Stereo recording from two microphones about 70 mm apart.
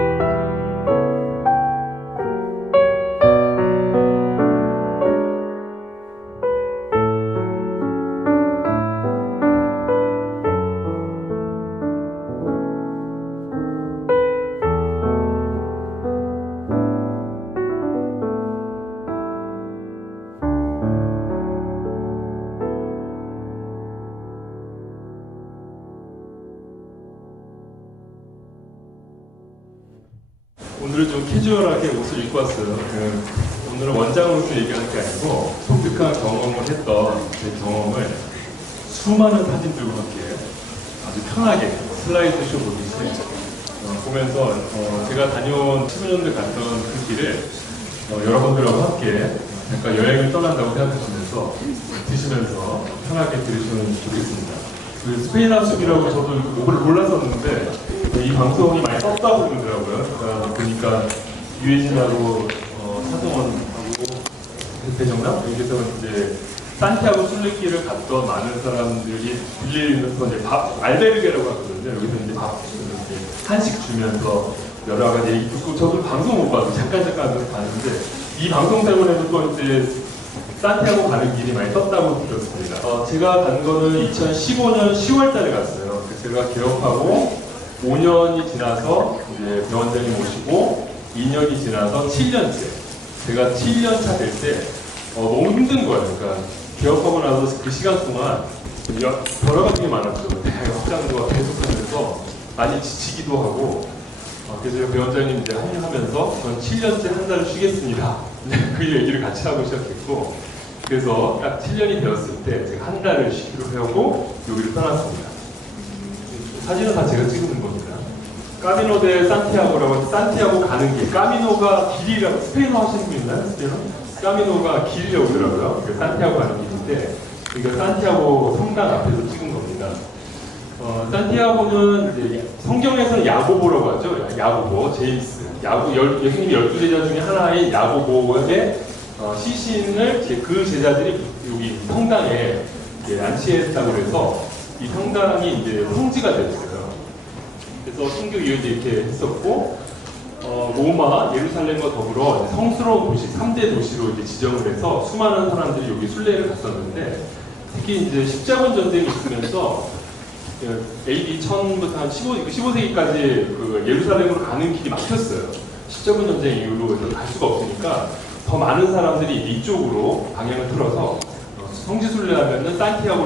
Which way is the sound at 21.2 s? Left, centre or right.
Centre.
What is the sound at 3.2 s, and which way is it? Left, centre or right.
Music, centre.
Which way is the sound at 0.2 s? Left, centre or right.
Right.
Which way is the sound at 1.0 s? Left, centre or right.
Centre.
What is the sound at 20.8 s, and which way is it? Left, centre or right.
Music, centre.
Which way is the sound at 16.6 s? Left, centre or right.
Right.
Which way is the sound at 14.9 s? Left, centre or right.
Centre.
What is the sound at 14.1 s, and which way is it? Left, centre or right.
Music, right.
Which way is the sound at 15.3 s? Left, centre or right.
Right.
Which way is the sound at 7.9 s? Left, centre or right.
Centre.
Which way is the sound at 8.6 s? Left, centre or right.
Right.